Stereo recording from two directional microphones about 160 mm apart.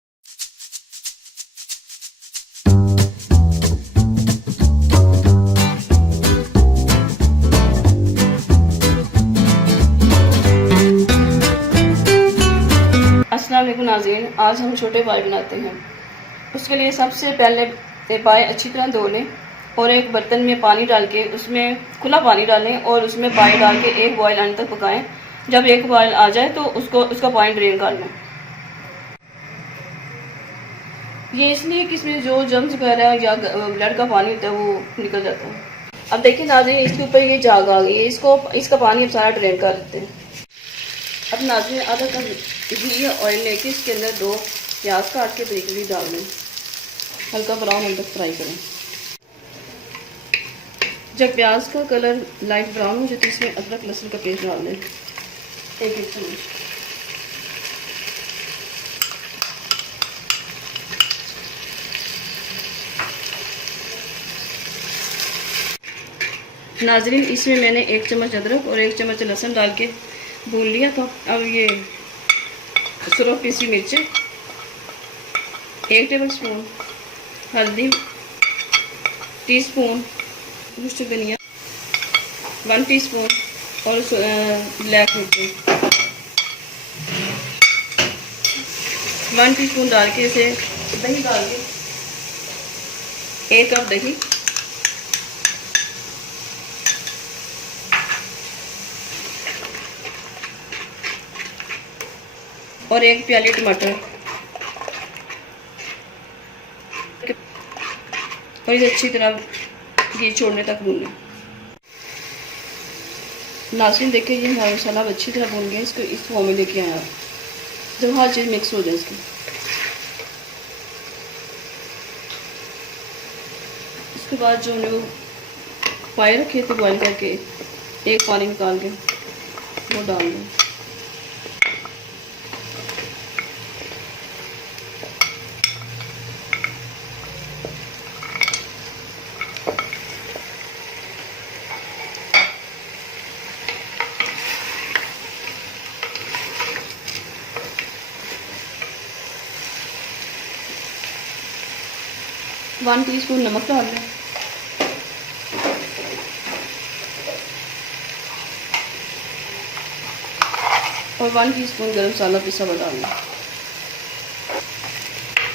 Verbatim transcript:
अस्सलाम वालेकुम नाज़रीन, आज हम छोटे पाए बनाते हैं। उसके लिए सबसे पहले ये पाए अच्छी तरह धो लें और एक बर्तन में पानी डाल के उसमें खुला पानी डालें और उसमें पाए डाल के एक बॉयल आने तक पकाएं। जब एक बॉयल आ जाए तो उसको उसका पानी ड्रेन कर लें। ये इसलिए कि इसमें जो जम्स वगैरह या ब्लड का पानी होता है वो निकल जाता है। अब देखिए नाज़रीन, इसके ऊपर ये जाग आ गई है, इसको इसका पानी अब सारा ड्रेन कर लेते हैं। अब नाज़रीन आधा कप घी ऑयल लेके इसके अंदर दो प्याज काट के बारीक डाल दें, हल्का ब्राउन होने तक फ्राई करें। जब प्याज का कलर लाइट ब्राउन हो जाए तो इसमें अदरक लहसुन का पेस्ट डाल दें, एक एक चम्मच। नाज़रीन इसमें मैंने एक चम्मच अदरक और एक चम्मच लहसुन डाल के भून लिया था। अब ये सुरख पीसी मिर्चें, एक टेबल स्पून हल्दी, टीस्पून कुछ धनिया, वन टीस्पून और ब्लैक मिर्ची वन टीस्पून डाल के इसे दही डाल के एक कप दही, और एक प्याली टमाटर और इसे अच्छी तरह घी छोड़ने तक भून लें। नाज़रीन देखिए ये हमारा मसाला अच्छी तरह भून गया, इसको इस फॉर्म में लेके आया जब हर चीज़ मिक्स हो जाए इसकी। इसके बाद जो हमने वो पाए रखे थे बॉयल करके एक पानी निकाल के वो डाल दें। वन टीस्पून नमक डाल दें, और वन टीस्पून गरम मसाला पिसा हुआ डाल दें।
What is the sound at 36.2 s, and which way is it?
A woman's voice, 20° left (ahead or behind).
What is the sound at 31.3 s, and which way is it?
A woman's voice, 10° right (ahead or behind).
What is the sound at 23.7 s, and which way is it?
A woman's voice, 15° right (ahead or behind).